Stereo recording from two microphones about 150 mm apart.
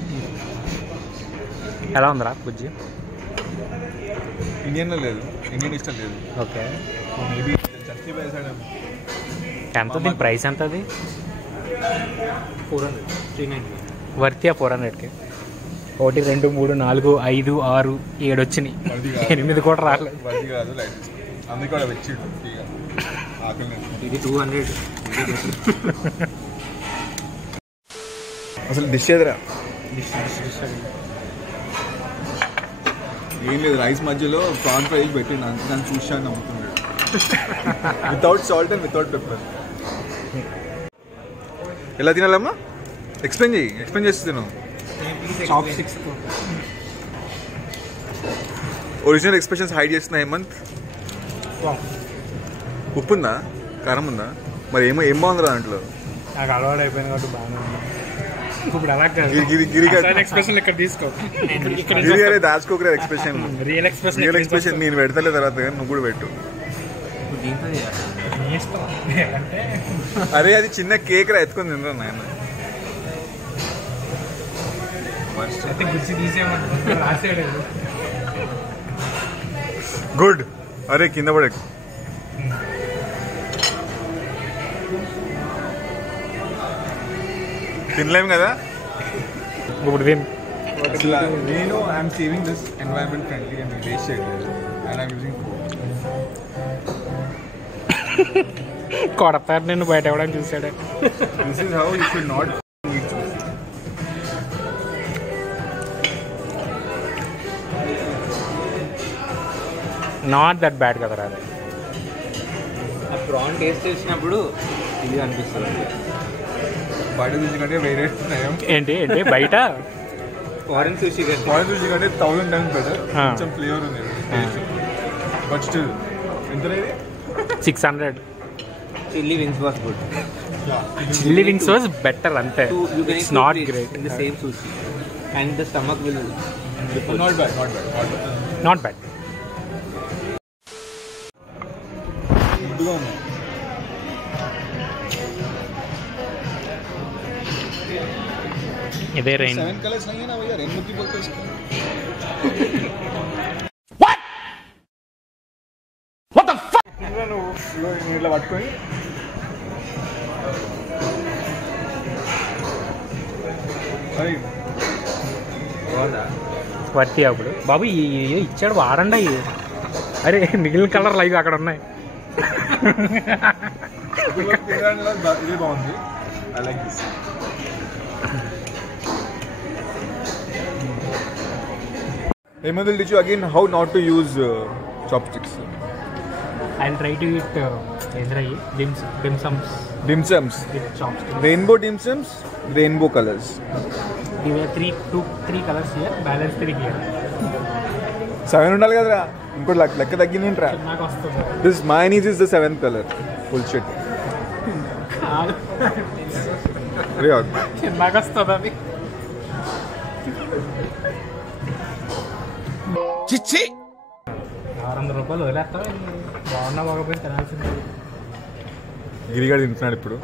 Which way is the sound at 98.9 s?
5° left (ahead or behind).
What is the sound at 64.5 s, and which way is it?
A man's voice, 20° right (ahead or behind).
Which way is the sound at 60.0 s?
90° right.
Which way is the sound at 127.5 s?
Centre (ahead or behind).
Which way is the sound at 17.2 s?
5° left (ahead or behind).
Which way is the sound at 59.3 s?
25° right (ahead or behind).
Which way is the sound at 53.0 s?
20° right (ahead or behind).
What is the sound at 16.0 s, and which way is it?
Speech, 40° right (ahead or behind).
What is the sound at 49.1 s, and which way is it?
A man's voice, 15° right (ahead or behind).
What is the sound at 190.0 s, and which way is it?
A man's voice, 10° left (ahead or behind).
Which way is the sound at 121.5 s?
20° left (ahead or behind).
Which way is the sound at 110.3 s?
Centre (ahead or behind).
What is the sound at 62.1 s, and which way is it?
A man's voice, 20° right (ahead or behind).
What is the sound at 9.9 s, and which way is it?
Speech, 15° right (ahead or behind).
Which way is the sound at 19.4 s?
20° left (ahead or behind).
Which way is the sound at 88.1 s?
Centre (ahead or behind).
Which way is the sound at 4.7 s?
10° right (ahead or behind).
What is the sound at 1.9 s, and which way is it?
Speech, 25° right (ahead or behind).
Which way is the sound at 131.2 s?
5° right (ahead or behind).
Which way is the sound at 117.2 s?
Centre (ahead or behind).